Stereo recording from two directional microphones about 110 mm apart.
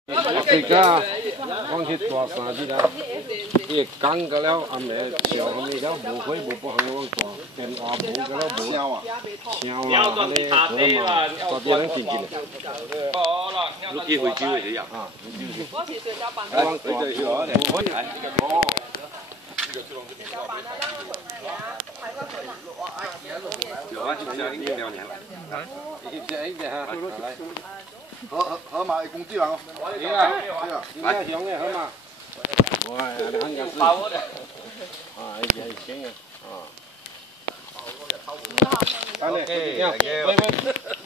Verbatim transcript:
最佳往去抓啥子啦？伊讲个了，暗下笑后面了，无可以无不行往抓，电话无个了无。枪啊！枪啊！安尼可嘛，抓啲人进去嘞。你机会机会这样啊！我是水饺板。往抓，无可以。哦。水饺板啊，让我混下呀，买个水嘛。有啊，就这样一年两年了。啊，一点一点哈，来。 河河河马公鸡郎哦，对啊，对啊，你看熊的河马，哇，两个是，啊，一点行啊，啊，好，安尼，喂喂。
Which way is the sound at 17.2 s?
20° right (ahead or behind).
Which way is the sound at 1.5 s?
50° right (ahead or behind).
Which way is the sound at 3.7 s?
50° right (ahead or behind).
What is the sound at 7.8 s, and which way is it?
Speech, 50° right (ahead or behind).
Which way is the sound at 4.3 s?
40° right (ahead or behind).